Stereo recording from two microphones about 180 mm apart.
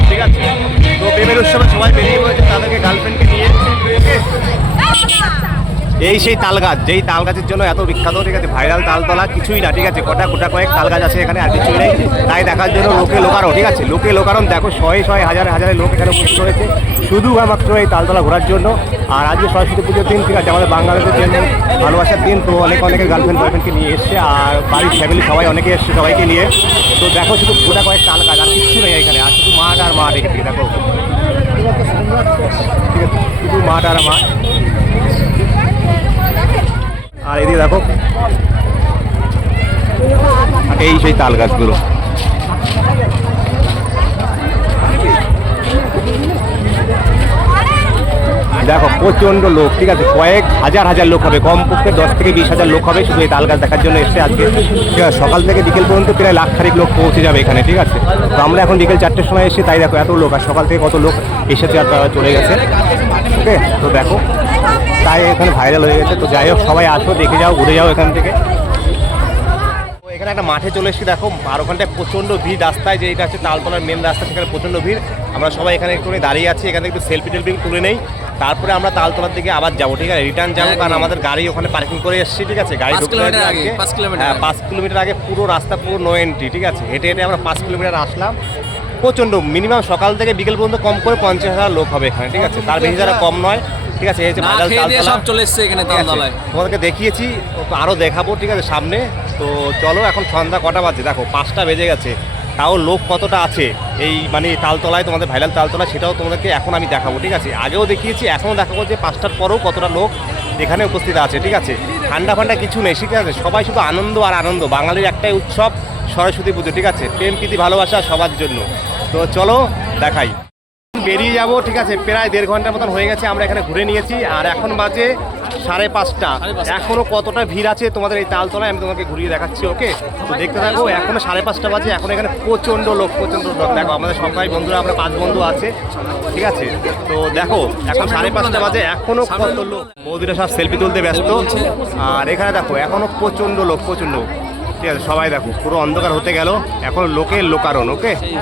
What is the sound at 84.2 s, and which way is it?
Speech, 5° left (ahead or behind).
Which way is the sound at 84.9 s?
5° left (ahead or behind).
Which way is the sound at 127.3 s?
5° right (ahead or behind).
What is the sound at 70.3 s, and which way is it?
Speech, 10° left (ahead or behind).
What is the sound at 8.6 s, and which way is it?
Speech, 5° right (ahead or behind).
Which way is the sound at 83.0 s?
20° right (ahead or behind).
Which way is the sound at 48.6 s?
10° left (ahead or behind).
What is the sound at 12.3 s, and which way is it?
Speech, centre (ahead or behind).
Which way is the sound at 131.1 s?
5° right (ahead or behind).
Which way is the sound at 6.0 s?
5° right (ahead or behind).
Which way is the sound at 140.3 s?
5° right (ahead or behind).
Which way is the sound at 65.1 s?
15° left (ahead or behind).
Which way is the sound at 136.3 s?
Centre (ahead or behind).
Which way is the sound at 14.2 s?
10° left (ahead or behind).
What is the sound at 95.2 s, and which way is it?
A man's voice, 30° right (ahead or behind).